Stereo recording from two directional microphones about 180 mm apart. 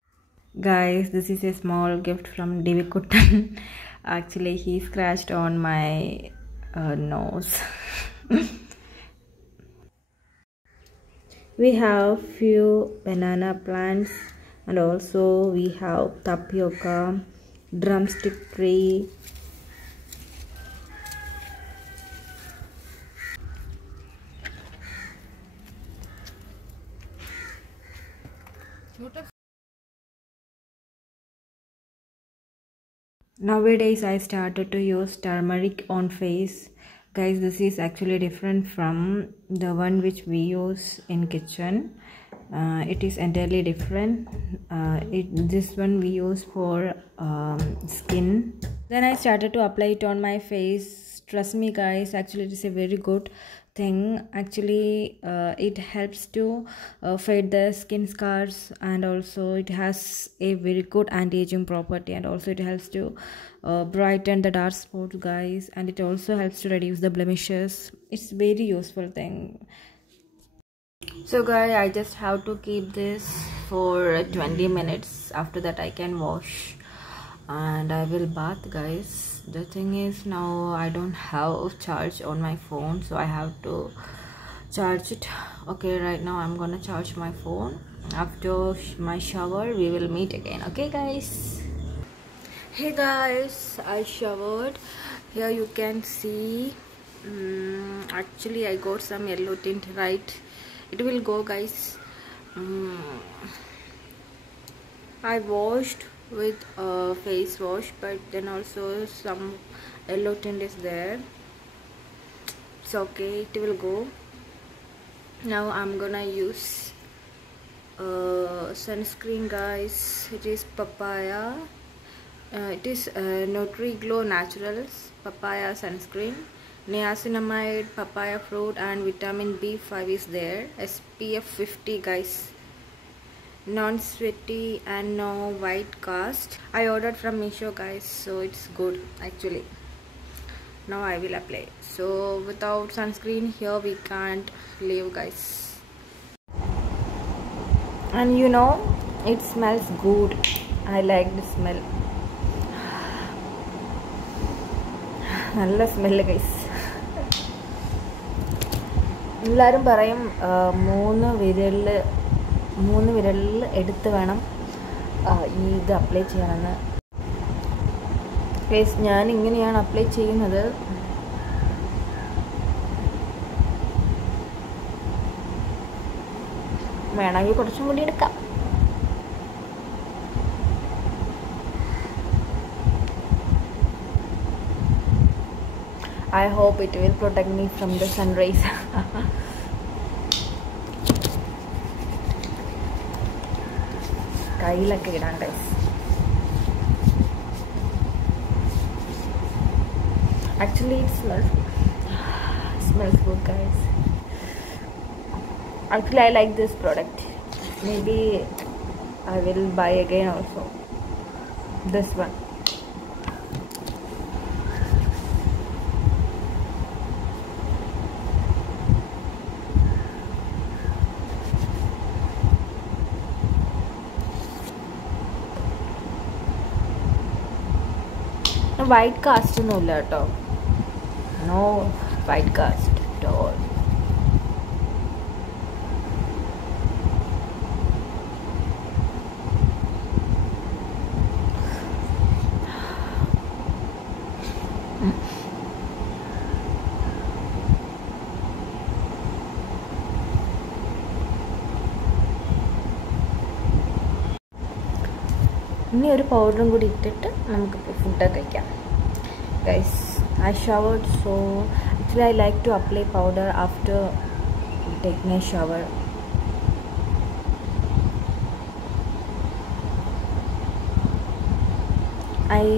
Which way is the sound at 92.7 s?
15° right (ahead or behind).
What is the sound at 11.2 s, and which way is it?
Speech, 10° left (ahead or behind).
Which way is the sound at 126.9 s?
20° right (ahead or behind).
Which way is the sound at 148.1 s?
5° right (ahead or behind).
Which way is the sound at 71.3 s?
5° right (ahead or behind).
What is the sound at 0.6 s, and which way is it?
Speech, 10° left (ahead or behind).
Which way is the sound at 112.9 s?
15° right (ahead or behind).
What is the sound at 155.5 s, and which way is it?
Speech, 5° right (ahead or behind).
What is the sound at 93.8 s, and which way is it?
Speech, 30° right (ahead or behind).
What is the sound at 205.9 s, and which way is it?
A woman's voice, 5° right (ahead or behind).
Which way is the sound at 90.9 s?
5° right (ahead or behind).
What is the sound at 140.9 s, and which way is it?
Speech, 10° right (ahead or behind).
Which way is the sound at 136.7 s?
15° right (ahead or behind).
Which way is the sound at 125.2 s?
15° right (ahead or behind).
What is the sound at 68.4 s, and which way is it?
Speech, 40° left (ahead or behind).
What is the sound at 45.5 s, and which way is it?
Speech, 5° left (ahead or behind).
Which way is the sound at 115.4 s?
20° right (ahead or behind).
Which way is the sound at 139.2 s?
20° right (ahead or behind).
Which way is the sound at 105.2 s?
10° right (ahead or behind).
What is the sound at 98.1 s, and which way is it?
Speech, 10° right (ahead or behind).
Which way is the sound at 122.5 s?
20° right (ahead or behind).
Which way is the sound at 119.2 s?
15° right (ahead or behind).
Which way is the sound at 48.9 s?
45° left (ahead or behind).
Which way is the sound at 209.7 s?
10° right (ahead or behind).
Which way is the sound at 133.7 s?
20° right (ahead or behind).